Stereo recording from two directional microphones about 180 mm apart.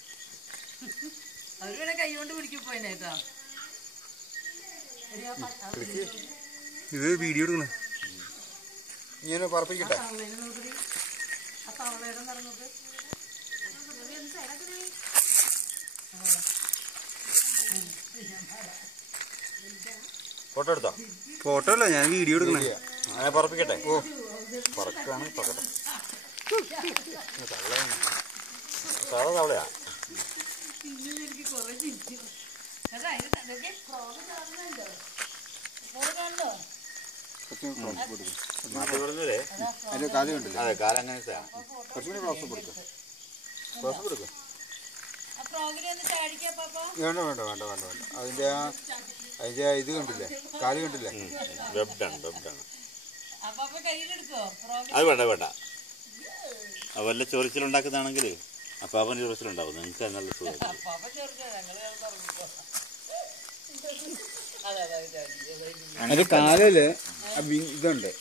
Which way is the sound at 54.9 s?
35° left (ahead or behind).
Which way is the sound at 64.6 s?
40° right (ahead or behind).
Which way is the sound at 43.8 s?
15° left (ahead or behind).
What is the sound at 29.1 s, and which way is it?
Speech, 20° left (ahead or behind).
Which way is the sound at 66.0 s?
40° left (ahead or behind).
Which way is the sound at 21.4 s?
5° right (ahead or behind).